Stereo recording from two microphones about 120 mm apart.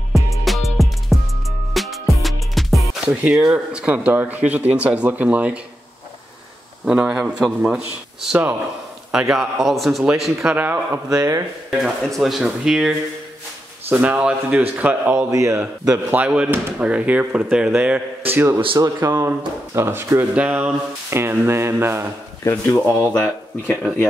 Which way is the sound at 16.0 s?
10° right (ahead or behind).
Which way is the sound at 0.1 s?
Centre (ahead or behind).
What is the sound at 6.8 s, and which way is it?
A man's voice, 5° right (ahead or behind).